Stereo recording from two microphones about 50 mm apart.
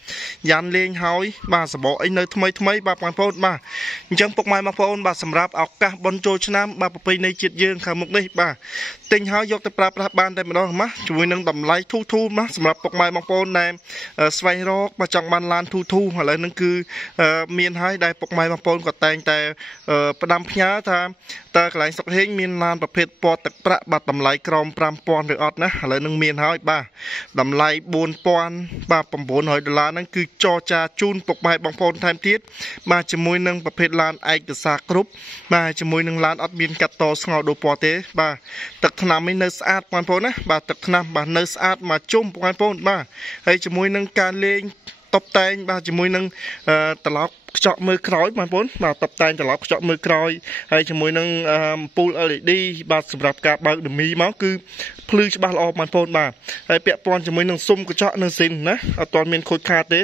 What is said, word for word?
ยันเลี้ยงหอยบาสบอไอเนอทำไมทำไมบาปางพอนบาจังปกไม้มาพอนบาสำหรับเอากะบอลโจชนะบาปไปในจิตยืนขามุกได้บาเต็งหอยยกแต่ปลาปลาบานได้มาแล้วมะช่วยนั่งดำไหลทู่ทู่มะสำหรับปกไม้มาพอนในสไวร็อกมาจังมันลานทู่ทู่อะไรนั่นคือเมียนหายได้ปกไม้มาพอนก็แต่งแต่ประดามพญาทามแต่หลายสักเฮงเมียนลานประเภทปอตะประบาดดำไหลกรอมปรามปอนหรืออดนะอะไรนั่งเมียนหายบาดำไหลบนปอนบาปมโบนหอยดลานั่นคือจอจาจูนปกไม้บางพอนแทนทิศมาจมวยนั่งประเภทลานไอกษากรุบมาจมวยนั่งลานอดบินกัดต่อสงอดูปอเตบาตักขนามไม่เนื้อสะอาดบางพอนนะบาตักขนามบาเนื้อสะอาดมาจุ่มบางพอนบาให้จมวยนั่งการเลี้ยงตบแต่งบาจมวยนั่งตลอดเจาะมือคล้อยบางพอนมาตบแต่งตลอดเจาะมือคล้อยให้จมวยนั่งปูเอลิดีบาสำหรับการบางเดมีมั้งคือพลื้ชบาลออกบางพอนบาให้เปียปอนจมวยนั่งซุ่มกระเจาะนั่งสินนะเอาตอนเมียนโคตรขาดเด้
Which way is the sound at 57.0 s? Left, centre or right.
Left.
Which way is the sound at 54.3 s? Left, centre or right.
Left.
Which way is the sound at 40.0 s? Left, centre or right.
Centre.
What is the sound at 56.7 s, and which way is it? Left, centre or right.
Speech, left.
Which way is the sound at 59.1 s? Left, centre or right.
Left.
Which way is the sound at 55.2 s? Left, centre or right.
Left.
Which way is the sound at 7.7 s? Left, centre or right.
Centre.